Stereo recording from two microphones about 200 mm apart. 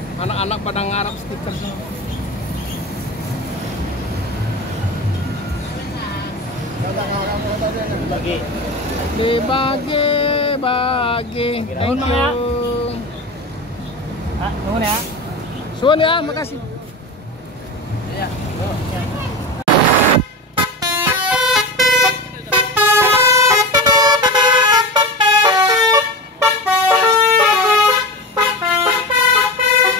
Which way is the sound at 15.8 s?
25° left (ahead or behind).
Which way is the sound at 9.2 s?
25° left (ahead or behind).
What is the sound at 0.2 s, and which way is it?
Speech, 30° left (ahead or behind).